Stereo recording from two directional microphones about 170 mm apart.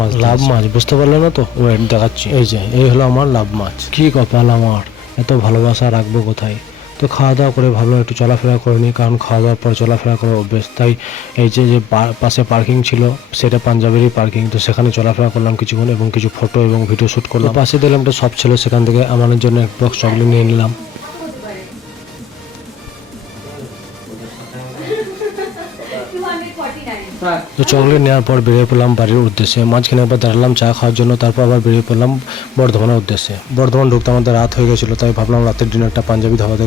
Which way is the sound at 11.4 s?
45° left (ahead or behind).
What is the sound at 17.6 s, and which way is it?
Speech, 40° left (ahead or behind).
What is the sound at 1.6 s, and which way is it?
Speech, 35° left (ahead or behind).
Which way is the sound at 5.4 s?
45° left (ahead or behind).